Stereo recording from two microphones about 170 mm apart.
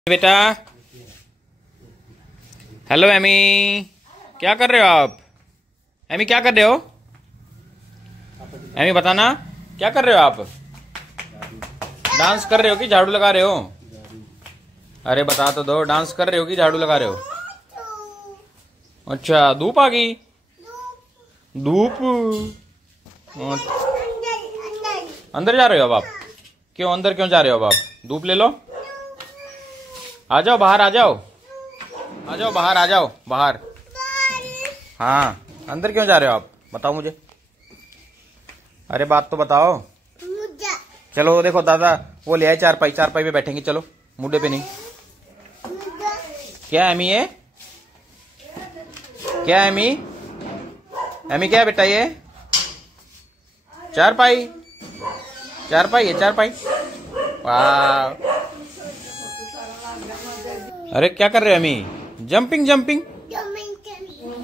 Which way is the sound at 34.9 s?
5° right (ahead or behind).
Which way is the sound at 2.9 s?
Centre (ahead or behind).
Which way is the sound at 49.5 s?
5° right (ahead or behind).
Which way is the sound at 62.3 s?
Centre (ahead or behind).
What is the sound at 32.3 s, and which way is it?
Baby cry, centre (ahead or behind).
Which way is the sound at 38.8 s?
15° right (ahead or behind).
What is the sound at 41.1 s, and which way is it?
A man's voice, 10° right (ahead or behind).